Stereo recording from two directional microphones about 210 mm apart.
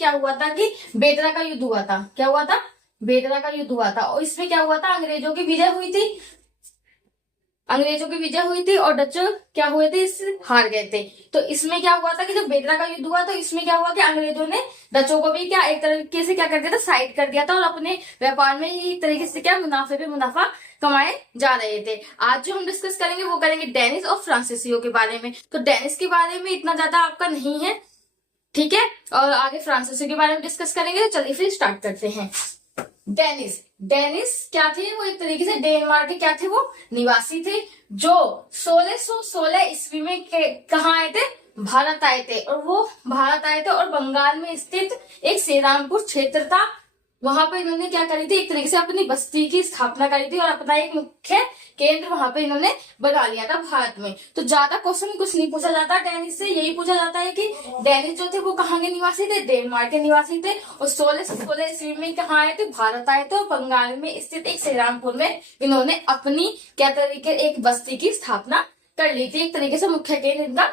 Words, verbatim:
क्या हुआ था कि बेदरा का युद्ध हुआ था। क्या हुआ था? बेदरा का युद्ध हुआ था और इसमें क्या हुआ था? अंग्रेजों की विजय हुई थी, अंग्रेजों की विजय हुई थी और डच क्या हुए थे? इससे हार गए थे। तो इसमें क्या हुआ था कि जब बेदरा का युद्ध हुआ तो इसमें क्या हुआ कि अंग्रेजों ने डचों को भी क्या एक तरीके से क्या कर दिया था? साइड कर दिया था और अपने व्यापार में एक तरीके से क्या मुनाफे पे मुनाफा कमाए जा रहे थे। आज जो हम डिस्कस करेंगे वो करेंगे डेनिस और फ्रांसीसियों के बारे में। तो डेनिस के बारे में इतना ज्यादा आपका नहीं है, ठीक है, और आगे फ्रांसीसियों के बारे में डिस्कस करेंगे। तो चलिए फिर स्टार्ट करते हैं। डेनिस डेनिस क्या थे? वो एक तरीके से डेनमार्क के क्या थे? वो निवासी थे जो सोलह सौ सोलह ईस्वी में कहाँ आए थे? भारत आए थे। और वो भारत आए थे और बंगाल में स्थित एक श्रीरामपुर क्षेत्र था, वहां पर इन्होंने क्या करी थी? एक तरीके से अपनी बस्ती की स्थापना करी थी और अपना एक मुख्य केंद्र वहां पे इन्होंने बना लिया था भारत में। तो ज्यादा क्वेश्चन कुछ नहीं पूछा जाता डेनिस से, यही पूछा जाता है कि डेनिस जो थे वो कहाँ के निवासी थे? डेनमार्क के निवासी थे और सोलह सौ सोलह ईस्वी में कहाँ आए थे? भारत आए थे और बंगाल में स्थित एक श्रीरामपुर में इन्होंने अपनी क्या तरीके एक बस्ती की स्थापना कर ली थी। एक तरीके से मुख्य केंद्र इनका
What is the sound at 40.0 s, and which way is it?
A woman's voice, centre (ahead or behind).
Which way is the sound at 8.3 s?
5° right (ahead or behind).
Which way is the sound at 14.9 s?
Centre (ahead or behind).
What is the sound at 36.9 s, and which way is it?
A woman's voice, 15° right (ahead or behind).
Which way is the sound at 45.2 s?
5° right (ahead or behind).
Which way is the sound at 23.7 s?
Centre (ahead or behind).